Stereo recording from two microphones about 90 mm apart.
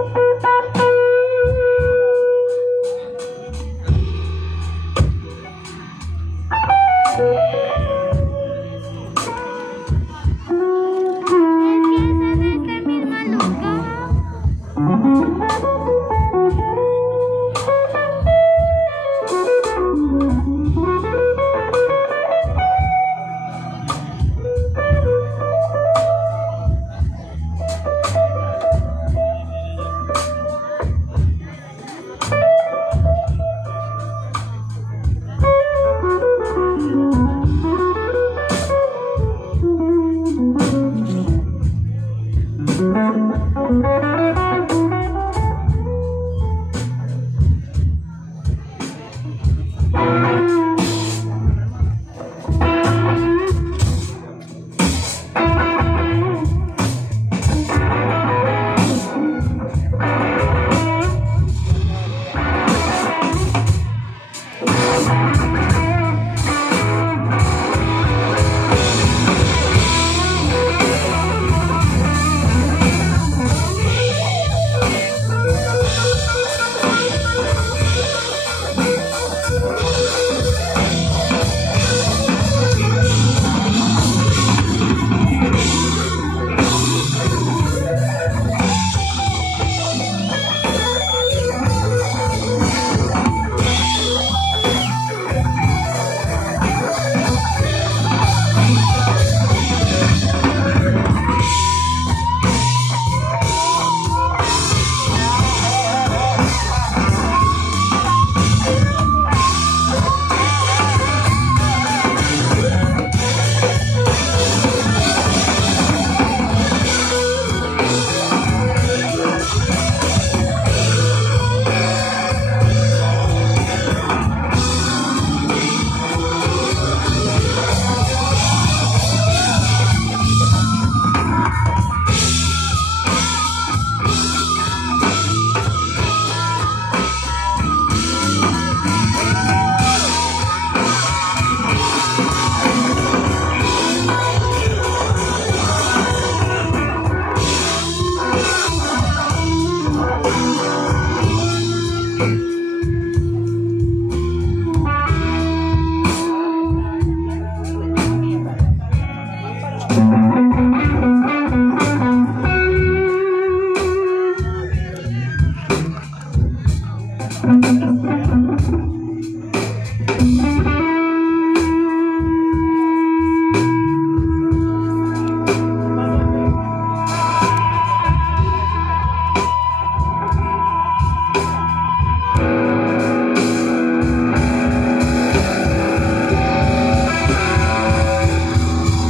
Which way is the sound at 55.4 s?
25° left (ahead or behind).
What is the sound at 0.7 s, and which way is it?
Music, 20° left (ahead or behind).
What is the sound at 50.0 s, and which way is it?
Music, 20° left (ahead or behind).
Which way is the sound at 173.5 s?
Centre (ahead or behind).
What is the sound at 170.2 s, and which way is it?
Music, centre (ahead or behind).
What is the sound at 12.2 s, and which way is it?
Music, 15° right (ahead or behind).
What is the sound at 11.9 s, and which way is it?
Music, centre (ahead or behind).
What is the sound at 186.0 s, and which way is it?
Music, 5° left (ahead or behind).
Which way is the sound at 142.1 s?
30° left (ahead or behind).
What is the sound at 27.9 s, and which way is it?
Music, 25° left (ahead or behind).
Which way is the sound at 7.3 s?
5° left (ahead or behind).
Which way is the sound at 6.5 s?
25° left (ahead or behind).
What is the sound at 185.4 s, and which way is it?
Music, 10° right (ahead or behind).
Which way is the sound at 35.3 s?
25° left (ahead or behind).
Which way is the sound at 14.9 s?
15° left (ahead or behind).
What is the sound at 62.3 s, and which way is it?
Music, 20° left (ahead or behind).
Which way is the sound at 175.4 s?
5° left (ahead or behind).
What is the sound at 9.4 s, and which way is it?
Music, centre (ahead or behind).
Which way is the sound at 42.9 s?
30° left (ahead or behind).